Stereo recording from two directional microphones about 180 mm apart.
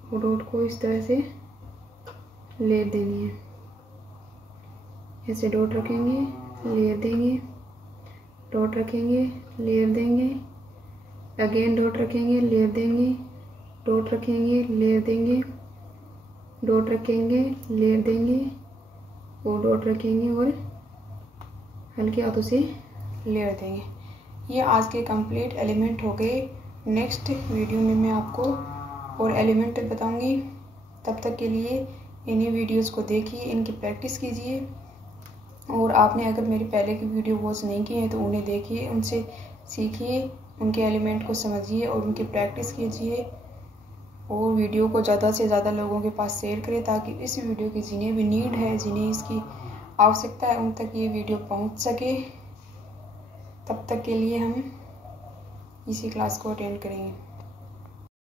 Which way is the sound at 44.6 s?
40° right (ahead or behind).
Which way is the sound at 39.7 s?
40° right (ahead or behind).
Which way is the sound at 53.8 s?
40° right (ahead or behind).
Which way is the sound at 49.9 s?
40° right (ahead or behind).